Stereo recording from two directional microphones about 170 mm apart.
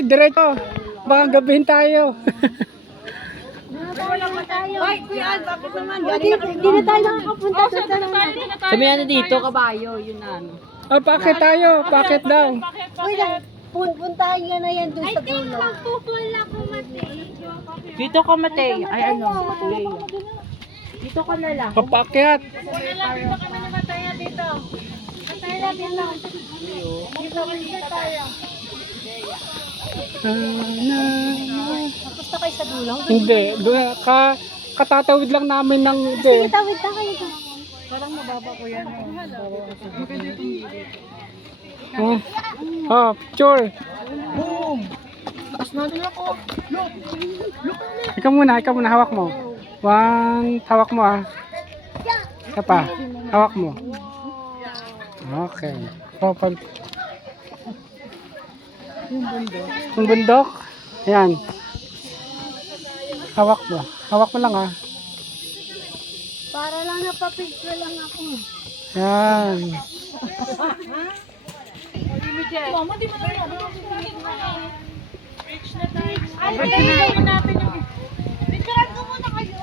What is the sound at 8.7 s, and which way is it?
A woman's voice, 35° right (ahead or behind).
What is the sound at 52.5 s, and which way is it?
Speech, 10° right (ahead or behind).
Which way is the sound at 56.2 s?
30° right (ahead or behind).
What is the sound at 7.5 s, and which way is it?
Speech, 20° right (ahead or behind).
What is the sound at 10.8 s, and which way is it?
Speech, 90° right.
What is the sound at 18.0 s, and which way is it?
Speech, 45° right (ahead or behind).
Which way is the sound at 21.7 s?
55° right (ahead or behind).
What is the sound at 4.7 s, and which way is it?
Speech, 5° right (ahead or behind).